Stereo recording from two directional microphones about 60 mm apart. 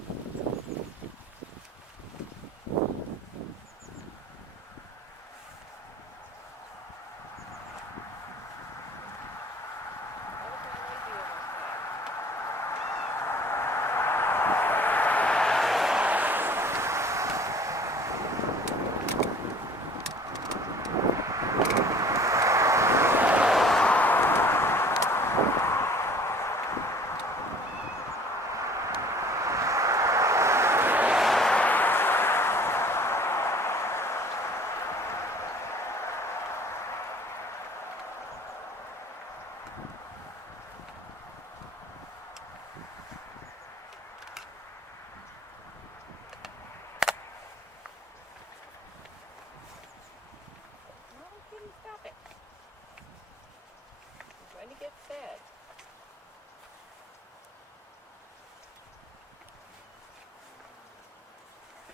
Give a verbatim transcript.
Get fed.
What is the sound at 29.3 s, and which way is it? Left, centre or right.
Vehicle, right.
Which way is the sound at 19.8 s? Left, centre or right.
Right.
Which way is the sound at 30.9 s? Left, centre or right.
Right.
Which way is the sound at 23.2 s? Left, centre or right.
Right.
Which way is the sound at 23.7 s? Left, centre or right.
Centre.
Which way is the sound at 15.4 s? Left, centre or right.
Centre.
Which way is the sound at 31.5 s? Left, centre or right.
Left.